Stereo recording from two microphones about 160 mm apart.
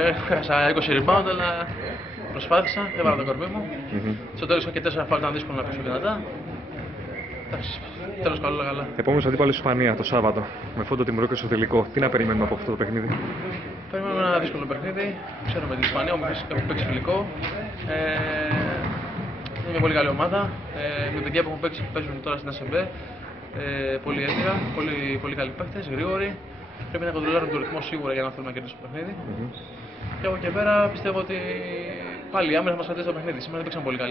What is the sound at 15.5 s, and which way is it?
A man's voice, centre (ahead or behind).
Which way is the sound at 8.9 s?
20° right (ahead or behind).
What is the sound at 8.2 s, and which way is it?
A man's voice, 5° left (ahead or behind).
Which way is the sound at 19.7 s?
Centre (ahead or behind).